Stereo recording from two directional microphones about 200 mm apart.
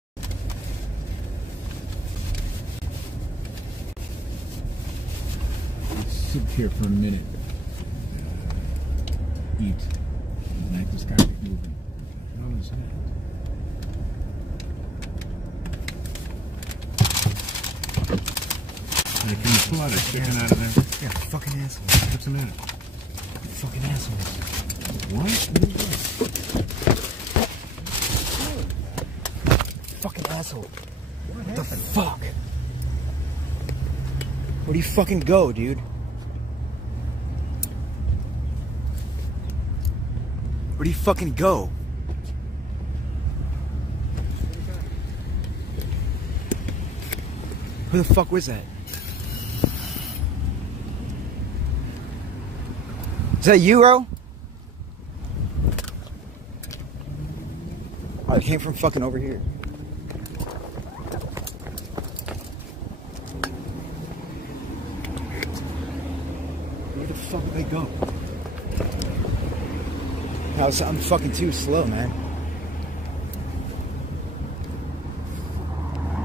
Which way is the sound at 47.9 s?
50° right (ahead or behind).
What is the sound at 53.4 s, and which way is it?
Speech, 40° right (ahead or behind).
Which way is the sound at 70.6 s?
35° right (ahead or behind).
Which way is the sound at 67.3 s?
40° right (ahead or behind).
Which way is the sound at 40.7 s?
Centre (ahead or behind).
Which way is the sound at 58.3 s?
30° right (ahead or behind).